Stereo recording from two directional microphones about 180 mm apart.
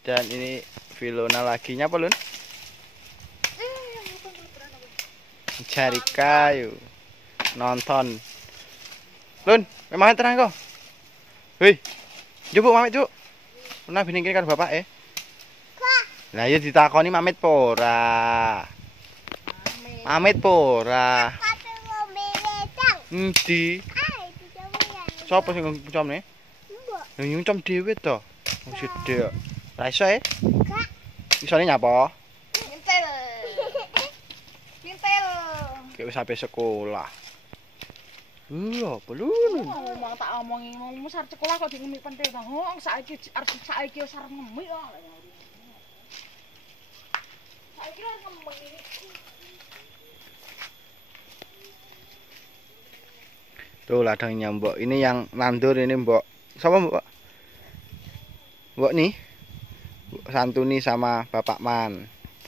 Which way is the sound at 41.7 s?
40° left (ahead or behind).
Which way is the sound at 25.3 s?
5° right (ahead or behind).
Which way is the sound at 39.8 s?
40° left (ahead or behind).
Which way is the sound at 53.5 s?
Centre (ahead or behind).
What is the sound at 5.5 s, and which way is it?
Speech, centre (ahead or behind).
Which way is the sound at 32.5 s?
30° left (ahead or behind).